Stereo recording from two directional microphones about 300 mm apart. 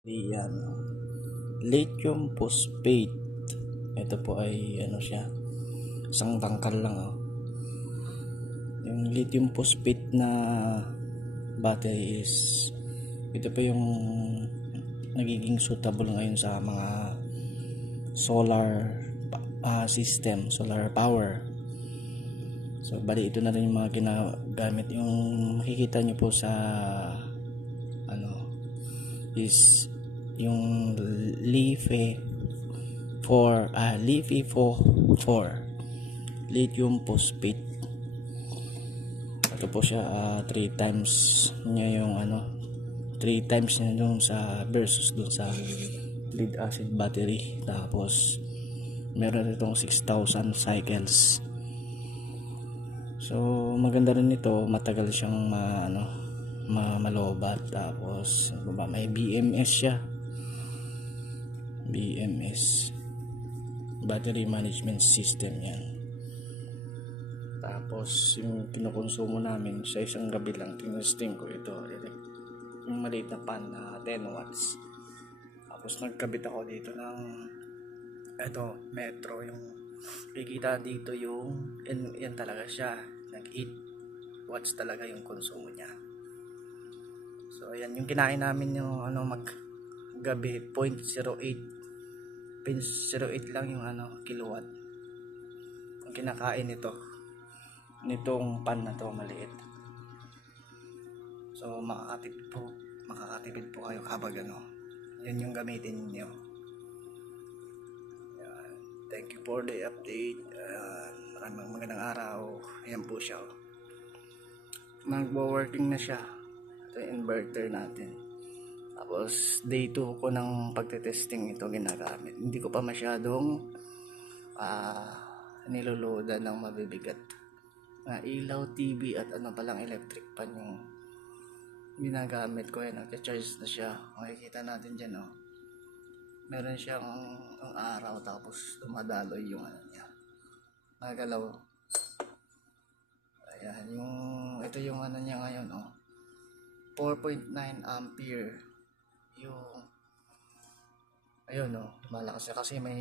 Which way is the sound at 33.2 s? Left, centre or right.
Left.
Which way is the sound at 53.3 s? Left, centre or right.
Left.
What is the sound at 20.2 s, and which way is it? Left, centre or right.
Speech, left.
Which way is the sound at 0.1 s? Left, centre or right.
Centre.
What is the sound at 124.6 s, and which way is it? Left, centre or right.
Speech, centre.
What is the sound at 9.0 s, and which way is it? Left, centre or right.
Speech, left.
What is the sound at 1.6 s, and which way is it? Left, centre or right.
Speech, centre.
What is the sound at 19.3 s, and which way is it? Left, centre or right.
Music, centre.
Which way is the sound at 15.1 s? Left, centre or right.
Left.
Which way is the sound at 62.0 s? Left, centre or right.
Left.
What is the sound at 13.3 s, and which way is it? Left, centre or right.
Speech, centre.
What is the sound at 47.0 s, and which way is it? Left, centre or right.
Speech, centre.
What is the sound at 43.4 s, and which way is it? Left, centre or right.
A man's voice, centre.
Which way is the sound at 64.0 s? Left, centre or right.
Centre.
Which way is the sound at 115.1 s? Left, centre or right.
Centre.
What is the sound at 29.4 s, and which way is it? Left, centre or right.
A man's voice, left.